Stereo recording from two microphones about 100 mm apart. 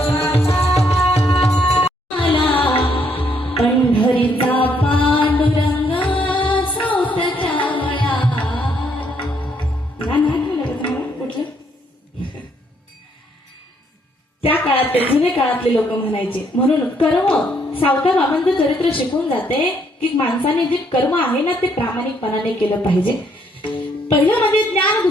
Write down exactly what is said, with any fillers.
पंढरीचा पांडुरंग सावतच्या मळ्या. कुठलं त्या काळात जुन्या काळातले लोक म्हणायचे. म्हणून कर्म सावकार बाबांचं चरित्र शिकून जाते की माणसाने जे कर्म आहे ना ते प्रामाणिकपणाने केलं पाहिजे. पहिलं म्हणजे ज्ञान.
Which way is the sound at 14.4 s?
15° left (ahead or behind).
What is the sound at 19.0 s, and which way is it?
A woman's voice, 15° left (ahead or behind).